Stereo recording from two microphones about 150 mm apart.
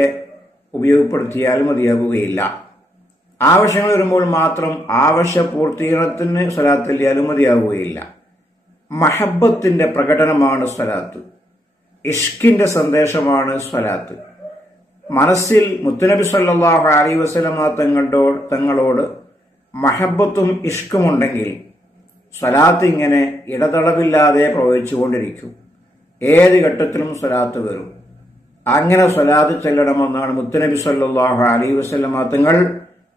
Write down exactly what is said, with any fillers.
ഉപയോഗപ്പെടുത്തിയാൽ മതിയാകുകയില്ല. ആവശ്യങ്ങൾ വരുമ്പോൾ മാത്രം ആവശ്യ പൂർത്തീകരണത്തിന് സ്വലാത്ത് ചൊല്ലിയാലും മതിയാകുകയില്ല. മഹബത്തിന്റെ പ്രകടനമാണ് സ്വലാത്ത്. ഇഷ്കിന്റെ സന്ദേശമാണ് സ്വലാത്ത്. മനസ്സിൽ മുത്തുനബി സല്ലല്ലാഹു അലൈഹി വസല്ലമ തങ്ങളോട് തങ്ങളോട് മഹബത്തും ഇഷ്കും ഉണ്ടെങ്കിൽ സ്വലാത്ത് ഇങ്ങനെ ഇടതടവില്ലാതെ പ്രവഹിച്ചുകൊണ്ടിരിക്കും. ഏത് ഘട്ടത്തിലും സ്വലാത്ത് വരും. അങ്ങനെ സ്വലാത്ത് ചെല്ലണമെന്നാണ് മുത്തുനബി സല്ലല്ലാഹു അലൈഹി വസല്ലമ തങ്ങൾ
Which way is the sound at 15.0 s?
20° left (ahead or behind).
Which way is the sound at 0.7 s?
15° left (ahead or behind).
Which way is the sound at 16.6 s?
20° left (ahead or behind).